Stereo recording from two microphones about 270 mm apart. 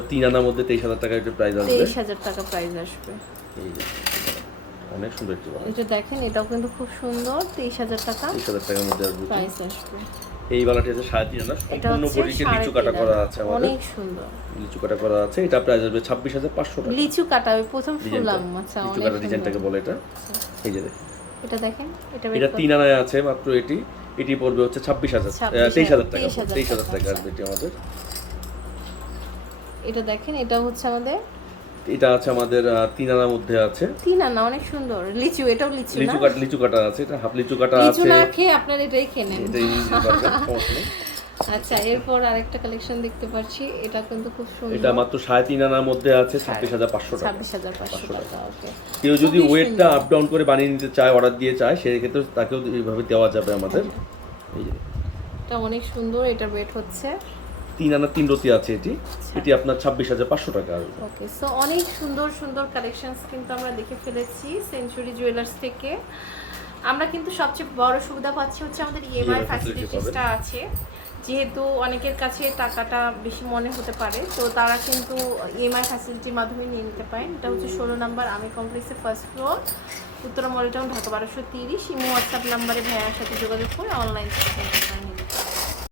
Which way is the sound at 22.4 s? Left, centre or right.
Centre.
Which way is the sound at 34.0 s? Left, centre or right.
Centre.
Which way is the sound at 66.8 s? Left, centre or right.
Centre.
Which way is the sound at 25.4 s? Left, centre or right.
Centre.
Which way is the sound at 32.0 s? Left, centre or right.
Centre.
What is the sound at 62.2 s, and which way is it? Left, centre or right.
Speech, centre.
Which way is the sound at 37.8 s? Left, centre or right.
Centre.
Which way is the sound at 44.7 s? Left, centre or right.
Centre.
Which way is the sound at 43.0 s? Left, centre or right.
Centre.